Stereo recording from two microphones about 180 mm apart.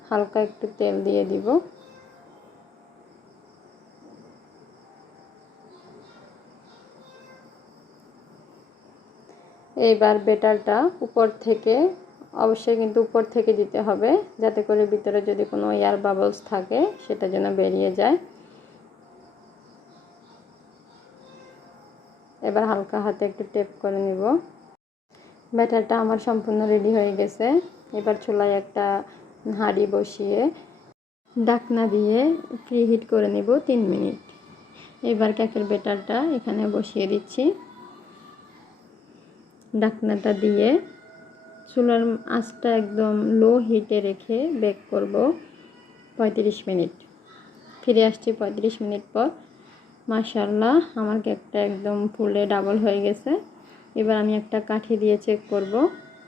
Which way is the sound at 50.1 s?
10° left (ahead or behind).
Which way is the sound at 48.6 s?
30° right (ahead or behind).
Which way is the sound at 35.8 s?
10° left (ahead or behind).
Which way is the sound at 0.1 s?
20° left (ahead or behind).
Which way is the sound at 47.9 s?
10° left (ahead or behind).